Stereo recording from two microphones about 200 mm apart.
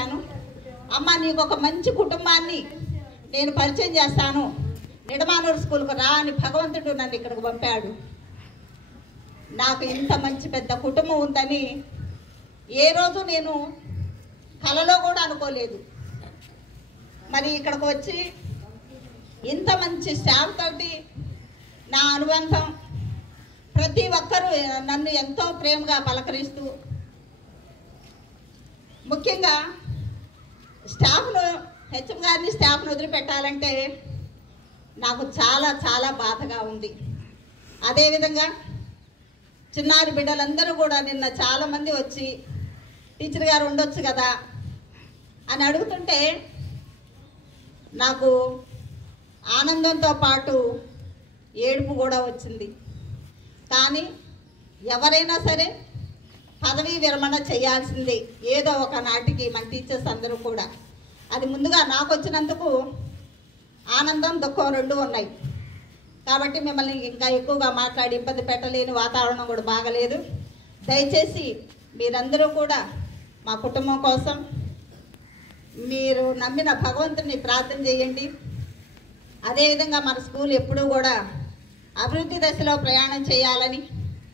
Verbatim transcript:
అమ్మ నీకు ఒక మంచి కుటుంబాన్ని నేను పరిచయం చేస్తాను, నిడమానూరు స్కూల్కు రా అని భగవంతుడు నన్ను ఇక్కడికి పంపాడు. నాకు ఇంత మంచి పెద్ద కుటుంబం ఉందని ఏ రోజు నేను కలలో కూడా అనుకోలేదు. మరి ఇక్కడికి వచ్చి ఇంత మంచి స్టాఫ్ తోటి నా అనుబంధం, ప్రతి ఒక్కరూ నన్ను ఎంతో ప్రేమగా పలకరిస్తూ, ముఖ్యంగా స్టాఫ్ను హెచ్ఎం గారిని స్టాఫ్ను వదిలిపెట్టాలంటే నాకు చాలా చాలా బాధగా ఉంది. అదేవిధంగా చిన్నారి బిడ్డలందరూ కూడా నిన్న చాలామంది వచ్చి టీచర్ గారు ఉండొచ్చు కదా అని అడుగుతుంటే నాకు ఆనందంతో పాటు ఏడుపు కూడా వచ్చింది. కానీ ఎవరైనా సరే పదవీ విరమణ చేయాల్సిందే ఏదో ఒక నాటికి, మన టీచర్స్ అందరూ కూడా. అది ముందుగా నాకు వచ్చినందుకు ఆనందం దుఃఖం రెండు ఉన్నాయి. కాబట్టి మిమ్మల్ని ఇంకా ఎక్కువగా మాట్లాడి ఇబ్బంది పెట్టలేని వాతావరణం కూడా బాగలేదు. దయచేసి మీరందరూ కూడా మా కుటుంబం కోసం మీరు నమ్మిన భగవంతుని ప్రార్థన చేయండి. అదేవిధంగా మన స్కూల్ ఎప్పుడూ కూడా అభివృద్ధి దశలో ప్రయాణం చేయాలని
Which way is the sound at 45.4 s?
25° left (ahead or behind).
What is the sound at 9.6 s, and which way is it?
A man's voice, 30° left (ahead or behind).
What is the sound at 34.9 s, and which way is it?
A woman's voice, 30° left (ahead or behind).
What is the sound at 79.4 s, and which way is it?
A woman's voice, 25° left (ahead or behind).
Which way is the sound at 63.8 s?
25° left (ahead or behind).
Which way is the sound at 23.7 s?
30° left (ahead or behind).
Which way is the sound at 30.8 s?
30° left (ahead or behind).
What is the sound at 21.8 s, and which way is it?
A woman's voice, 30° left (ahead or behind).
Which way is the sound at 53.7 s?
25° left (ahead or behind).